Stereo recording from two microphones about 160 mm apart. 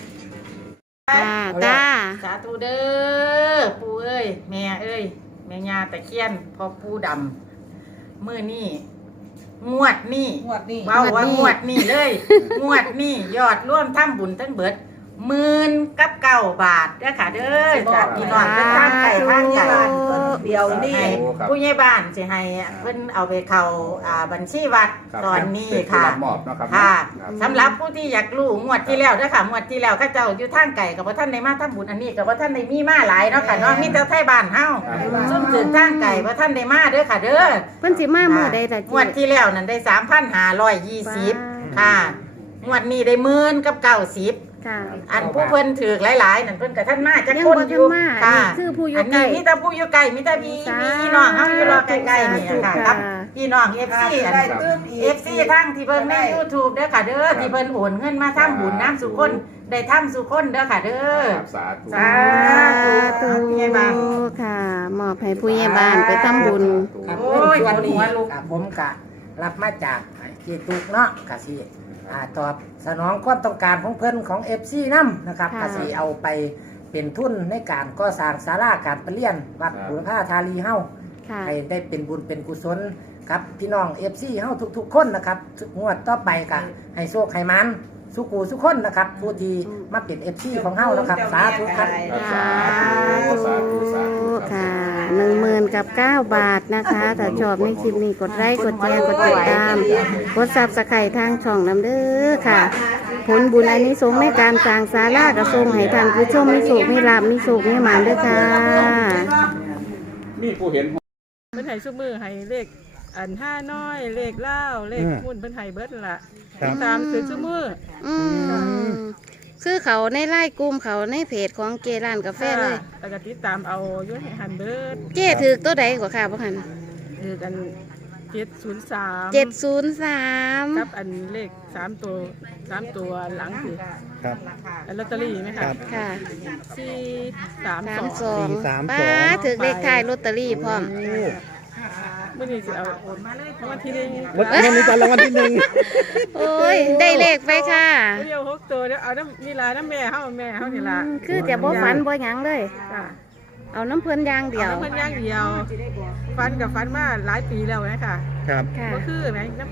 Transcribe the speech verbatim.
อ่าตาสาธุเด้อปู่เอ้ยแม่เอ้ยแม่ย่าตะเคียนพ่อปู่ดำมื้อนี้งวดนี่งวดนี่ว่าว่างวดนี่เลยงวดนี่ยอดร่วมทำบุญทั้งเบิดหมื่นกับเก้าบาทเด้อค่ะเด้อจากพี่น้องทั้งทางไก่ทางไก่เดียวนี่ผู้ใหญ่บ้านสิให้เพิ่นเอาไปเข้าอ่าบัญชีวัดตอนนี้ค่ะค่ะสำหรับผู้ที่อยากรู้งวดที่แล้วเด้อค่ะงวดที่แล้วเขาเจ้าอยู่ทางไก่กับบ่ทันได้มาทำบุญอันนี้กับบ่ทันได้มีมาหลายเนาะค่ะเนาะมีแต่ไทบ้านเฮาซุ่มถึงทางไก่บ่ทันได้มาเด้อค่ะเด้อเพิ่นสิมามื้อใดล่ะงวดที่แล้วนั่นได้ สามพันห้าร้อยยี่สิบ ค่ะงวดนี้ได้หมื่นกับเก้าสิบอันผู้เพิ่นถือหลายๆนั่นเพิ่นกับท่านมาจะคนอยู่ค่ะคือผู้อยู่ไกลมีแต่ผู้อยู่ไกลมีแต่พี่พี่น้องเฮาอยู่รอใกล้ๆนี่ค่ะครับพี่น้อง เอฟ ซี อัน เอฟ ซี ทั้งที่เบิ่งใน YouTube เด้อค่ะเด้อที่เพิ่นโอนเงินมาทำบุญน้ำสุคนได้ทำสุคนเด้อค่ะเด้อสาธุสาธุผู้ใหญ่บ้านค่ะมอบให้ผู้ใหญ่บ้านไปทำบุญโอ้ยคนหัวลูกผมกะรับมาจากเจตุกเนาะกะสิตอบสนองความต้องการของเพิ่นของ เอฟ ซี นำนะครับก็สิเอาไปเป็นทุนในการก่อสร้างศาลาการประเรียนวัดบุรพาธานีเฮาให้ได้เป็นบุญเป็นกุศลครับพี่น้อง เอฟ ซี เฮาทุกๆคนนะครับงวดต่อไปก็ให้โชคให้มันสุขูสุขคนนะครับผู้ที่มาเป็น เอฟ ซี ของเฮานะครับสาธุครับสาธุค่ะ หนึ่งหมื่นกับเก้าบาทนะคะถ้าชอบในคลิปนี้กดไลค์กดแชร์กดติดตามกดซับสไครบ์ทางช่องนำเด้อค่ะผลบุญอานิสงส์ในการสร้างศาลากระทรงให้ท่านผู้ชมมีโชคมีลาภมีโชคมีหมานด้วยค่ะนี่ผู้เห็นเป็นไห้ซุมือไห้เลขอันห้าน้อยเลขเล่าเลขหุ้นเป็นไห้เบิร์ดละตามซื้อซุมือคือเขาในไล่กลุ่มเขาในเพจของเจร้านกาแฟเลยแต่ก็ติดตามเอายุ่งให้หันเบิร์ดเจถือตัวใดกว่าค่ะพ่อหันถือกันเจ็ดศูนย์สามเจ็ดศูนย์สามครับอันเลขสามตัวสามตัวหลังคือครับลอตเตอรี่ไหมครับค่ะสี่สามสองสี่สามสองถือเลขท้ายลอตเตอรี่พร้อมไม่ได้จะเอาโอนมาเลยรางวัลที่หนึ่งวันนี้จะรางวัลที่หนึ่งโอ้ยได้เลขไปค่ะเดียวหกตัวเดี๋ยวเอาน้ำนี่ละน้ำแม่เขาแม่เขานี่ละคือจะบ่ฝันบ่หยังเลยเอาน้ำเพลินยางเดียวน้ำเพลินยางเดียวฟันกับฟันมาหลายปีแล้วนะค่ะครับก็คือไหม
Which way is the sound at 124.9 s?
Centre (ahead or behind).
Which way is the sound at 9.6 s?
15° right (ahead or behind).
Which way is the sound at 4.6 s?
5° left (ahead or behind).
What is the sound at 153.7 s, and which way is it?
A woman's voice, 10° left (ahead or behind).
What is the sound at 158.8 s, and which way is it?
A woman's voice, 5° left (ahead or behind).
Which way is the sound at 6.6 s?
15° right (ahead or behind).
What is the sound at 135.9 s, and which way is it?
Speech, 5° right (ahead or behind).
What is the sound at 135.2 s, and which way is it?
A woman's voice, 35° left (ahead or behind).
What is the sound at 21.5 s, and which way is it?
A woman's voice, 25° left (ahead or behind).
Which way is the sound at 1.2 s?
10° left (ahead or behind).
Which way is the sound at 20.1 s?
5° left (ahead or behind).